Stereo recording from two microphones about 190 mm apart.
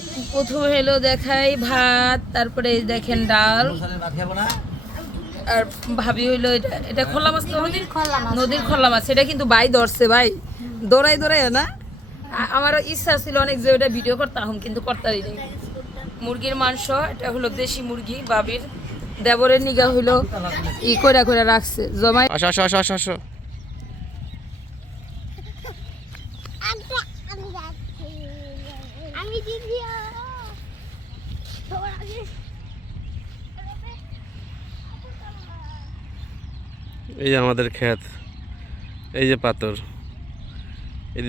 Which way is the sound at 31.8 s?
25° right (ahead or behind).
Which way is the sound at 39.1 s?
10° left (ahead or behind).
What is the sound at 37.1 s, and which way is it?
Speech, 15° left (ahead or behind).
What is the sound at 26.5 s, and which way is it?
Vehicle, centre (ahead or behind).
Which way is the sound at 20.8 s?
15° left (ahead or behind).